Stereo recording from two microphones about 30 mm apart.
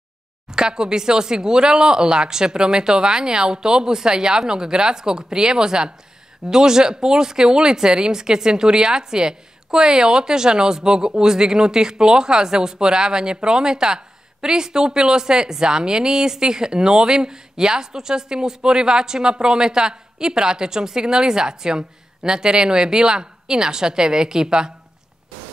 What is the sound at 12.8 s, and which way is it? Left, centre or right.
Speech, right.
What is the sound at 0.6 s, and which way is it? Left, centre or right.
Speech, right.